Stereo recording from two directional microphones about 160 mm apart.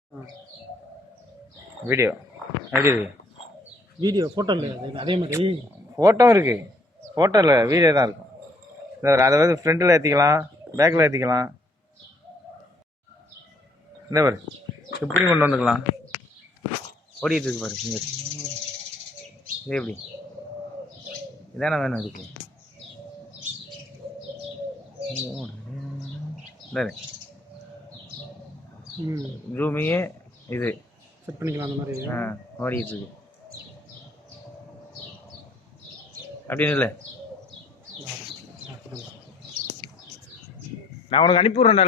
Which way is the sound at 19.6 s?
10° left (ahead or behind).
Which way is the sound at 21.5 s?
5° left (ahead or behind).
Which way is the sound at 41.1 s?
35° left (ahead or behind).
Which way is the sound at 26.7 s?
5° left (ahead or behind).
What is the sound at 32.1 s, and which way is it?
Speech, 15° left (ahead or behind).